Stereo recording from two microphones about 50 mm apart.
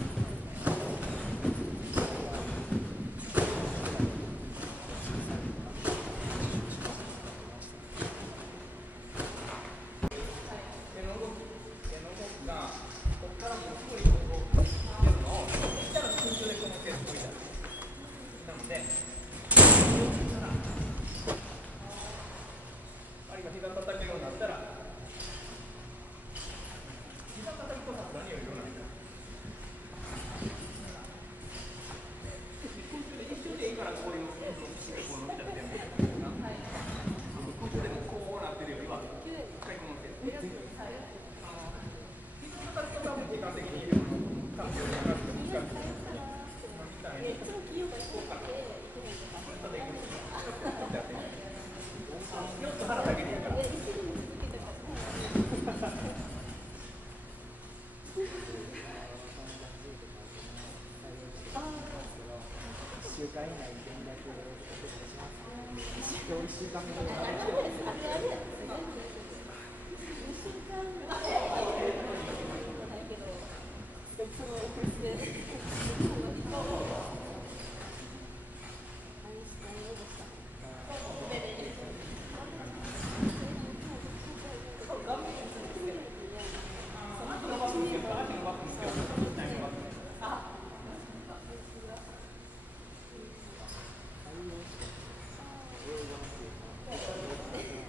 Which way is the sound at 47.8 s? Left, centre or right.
Right.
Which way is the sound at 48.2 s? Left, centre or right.
Right.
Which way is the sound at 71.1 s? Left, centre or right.
Right.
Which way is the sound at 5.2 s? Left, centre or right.
Right.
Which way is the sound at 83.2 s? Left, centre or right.
Right.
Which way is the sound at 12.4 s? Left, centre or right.
Right.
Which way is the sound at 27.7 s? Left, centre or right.
Right.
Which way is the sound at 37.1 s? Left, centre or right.
Right.